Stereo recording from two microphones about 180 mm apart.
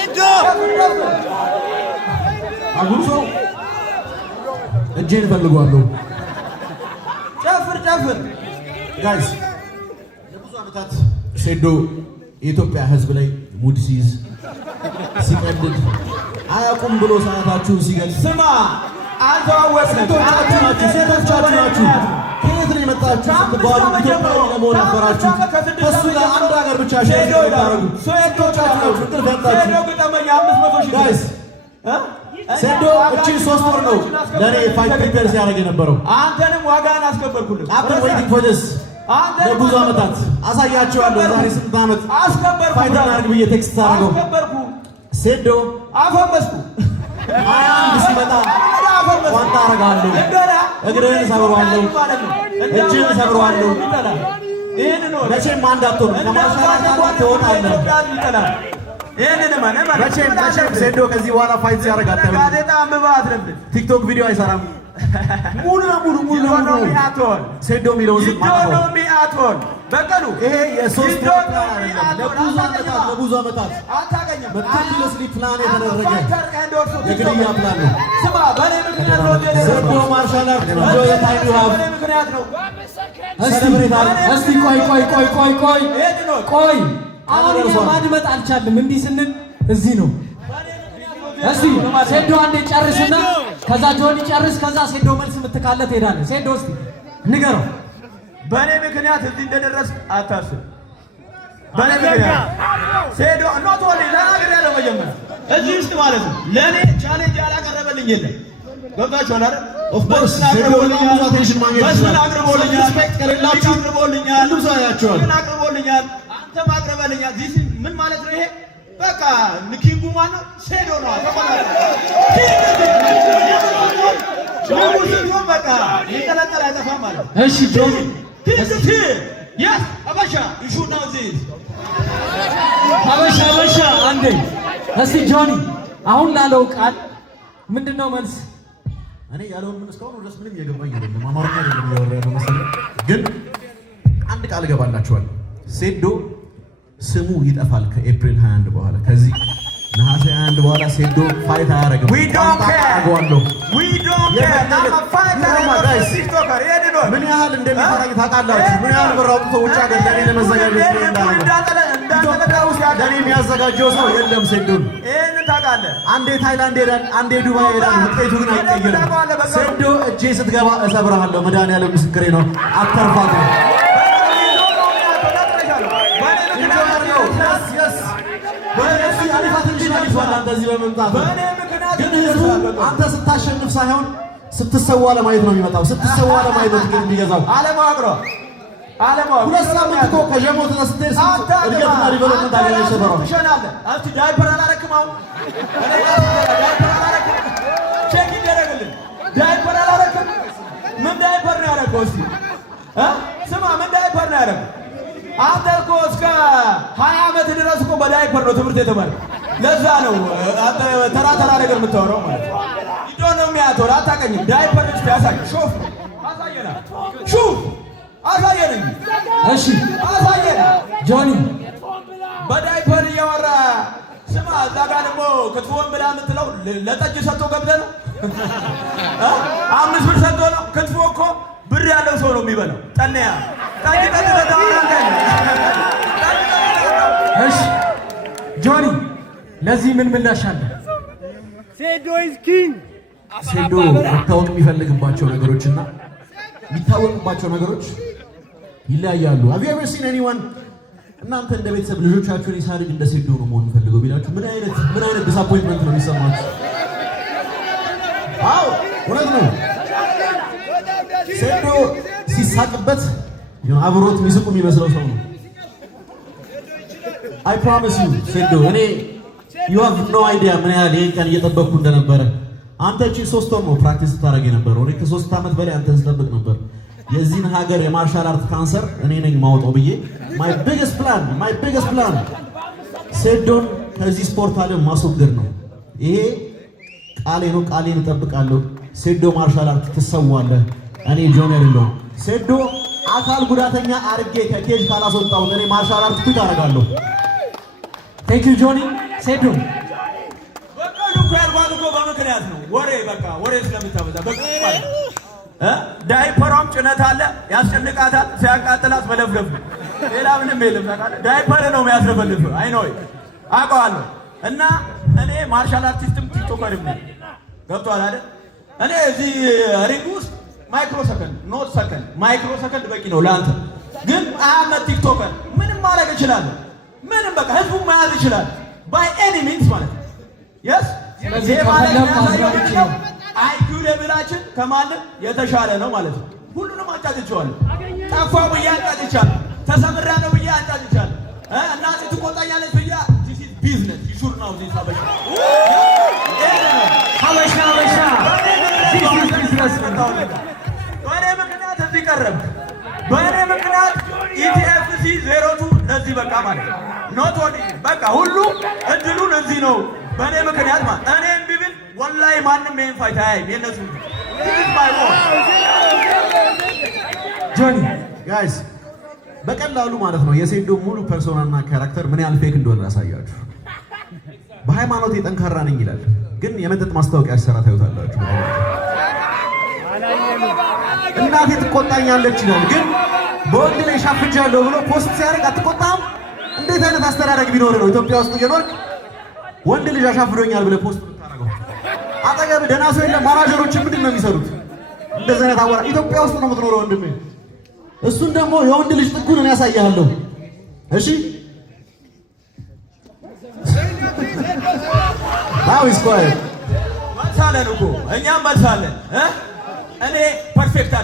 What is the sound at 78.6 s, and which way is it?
Speech, 30° right (ahead or behind).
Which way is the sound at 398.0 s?
30° right (ahead or behind).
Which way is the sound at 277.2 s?
35° right (ahead or behind).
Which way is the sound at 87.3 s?
35° right (ahead or behind).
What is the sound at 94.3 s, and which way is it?
A man's voice, 30° right (ahead or behind).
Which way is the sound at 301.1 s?
40° right (ahead or behind).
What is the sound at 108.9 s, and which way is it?
A man's voice, 35° right (ahead or behind).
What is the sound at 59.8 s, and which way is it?
Speech, 25° right (ahead or behind).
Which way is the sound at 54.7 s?
35° right (ahead or behind).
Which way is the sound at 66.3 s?
20° right (ahead or behind).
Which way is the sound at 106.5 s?
40° right (ahead or behind).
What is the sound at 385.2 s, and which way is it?
Speech, 15° right (ahead or behind).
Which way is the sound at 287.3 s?
35° right (ahead or behind).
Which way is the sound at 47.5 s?
35° right (ahead or behind).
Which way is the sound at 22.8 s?
35° right (ahead or behind).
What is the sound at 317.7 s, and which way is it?
A man's voice, 30° right (ahead or behind).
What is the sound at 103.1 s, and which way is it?
A man's voice, 25° right (ahead or behind).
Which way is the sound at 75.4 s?
30° right (ahead or behind).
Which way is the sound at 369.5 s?
20° right (ahead or behind).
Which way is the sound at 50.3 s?
40° right (ahead or behind).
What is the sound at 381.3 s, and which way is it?
A man's voice, 20° right (ahead or behind).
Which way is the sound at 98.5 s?
25° right (ahead or behind).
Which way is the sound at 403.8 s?
60° left (ahead or behind).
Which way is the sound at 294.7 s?
30° right (ahead or behind).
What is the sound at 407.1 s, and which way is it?
Music, 25° right (ahead or behind).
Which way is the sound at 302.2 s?
40° right (ahead or behind).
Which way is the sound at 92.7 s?
30° right (ahead or behind).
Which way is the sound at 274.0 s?
35° right (ahead or behind).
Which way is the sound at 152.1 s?
20° right (ahead or behind).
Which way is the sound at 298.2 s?
30° right (ahead or behind).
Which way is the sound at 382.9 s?
65° left (ahead or behind).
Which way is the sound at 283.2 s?
35° right (ahead or behind).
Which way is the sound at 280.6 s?
35° right (ahead or behind).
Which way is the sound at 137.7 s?
25° right (ahead or behind).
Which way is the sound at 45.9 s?
40° right (ahead or behind).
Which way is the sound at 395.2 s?
20° right (ahead or behind).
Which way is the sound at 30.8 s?
35° right (ahead or behind).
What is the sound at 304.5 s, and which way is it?
A man's voice, 45° right (ahead or behind).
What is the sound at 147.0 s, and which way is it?
A man's voice, 25° right (ahead or behind).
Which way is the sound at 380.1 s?
60° left (ahead or behind).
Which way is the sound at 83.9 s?
30° right (ahead or behind).